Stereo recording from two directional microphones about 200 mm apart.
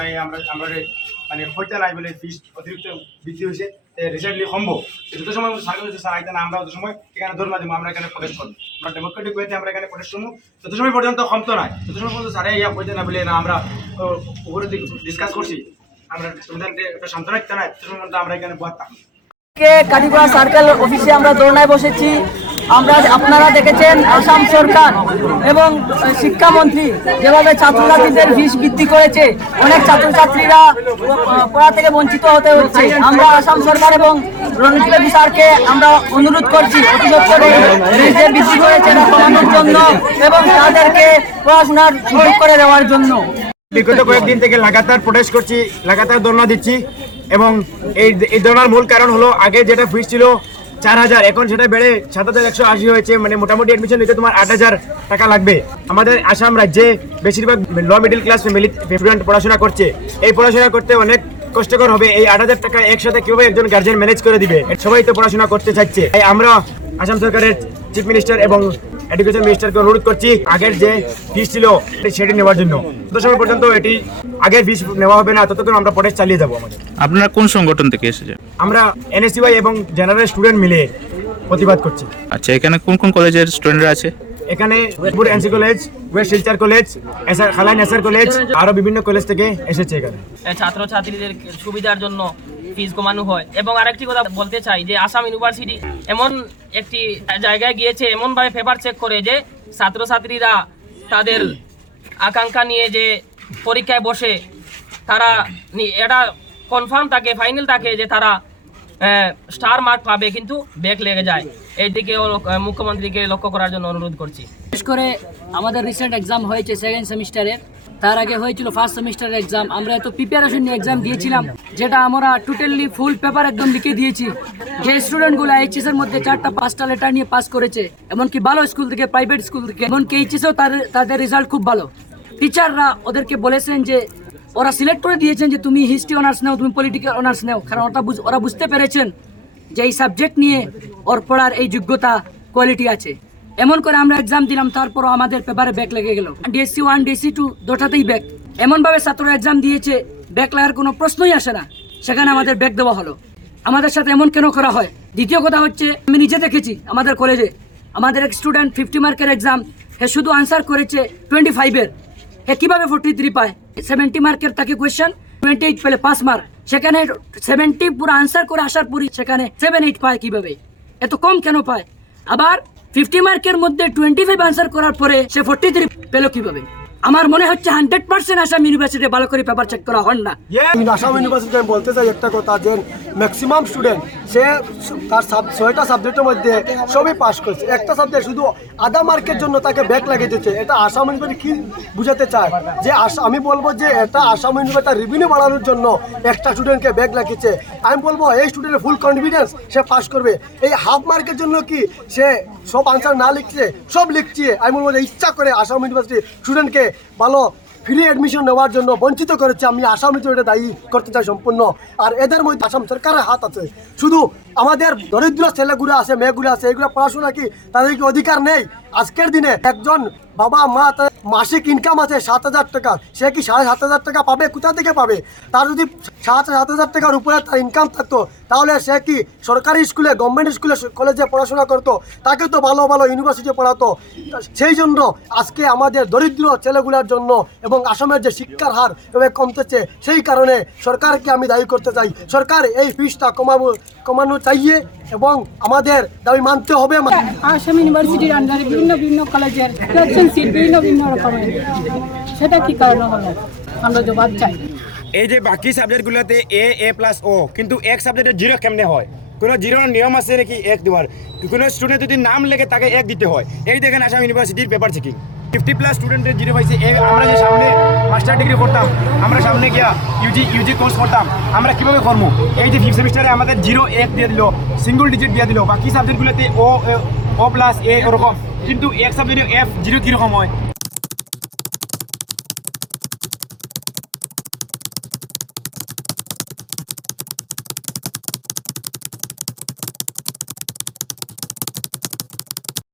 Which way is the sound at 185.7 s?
20° left (ahead or behind).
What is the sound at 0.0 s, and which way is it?
A man's voice, 5° left (ahead or behind).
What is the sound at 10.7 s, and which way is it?
A man's voice, 5° left (ahead or behind).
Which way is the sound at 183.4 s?
20° left (ahead or behind).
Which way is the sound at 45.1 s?
20° left (ahead or behind).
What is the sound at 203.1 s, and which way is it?
A man's voice, 20° left (ahead or behind).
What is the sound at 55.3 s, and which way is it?
A man's voice, 15° left (ahead or behind).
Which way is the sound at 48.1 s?
20° left (ahead or behind).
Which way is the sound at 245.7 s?
20° left (ahead or behind).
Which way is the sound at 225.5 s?
20° left (ahead or behind).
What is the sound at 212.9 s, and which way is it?
A man's voice, 20° left (ahead or behind).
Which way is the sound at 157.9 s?
15° left (ahead or behind).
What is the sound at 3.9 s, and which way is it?
A man's voice, 5° left (ahead or behind).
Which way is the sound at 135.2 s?
20° left (ahead or behind).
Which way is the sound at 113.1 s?
10° left (ahead or behind).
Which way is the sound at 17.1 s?
Centre (ahead or behind).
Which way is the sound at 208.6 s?
25° left (ahead or behind).